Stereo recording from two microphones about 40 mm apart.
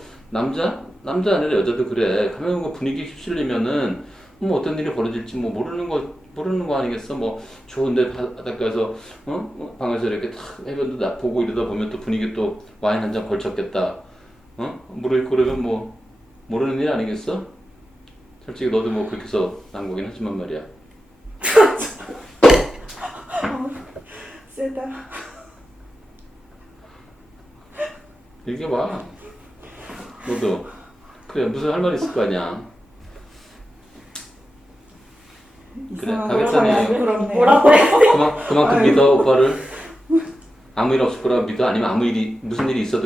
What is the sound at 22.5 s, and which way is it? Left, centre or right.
Cough, centre.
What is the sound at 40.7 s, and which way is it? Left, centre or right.
A man's voice, centre.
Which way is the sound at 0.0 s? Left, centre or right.
Centre.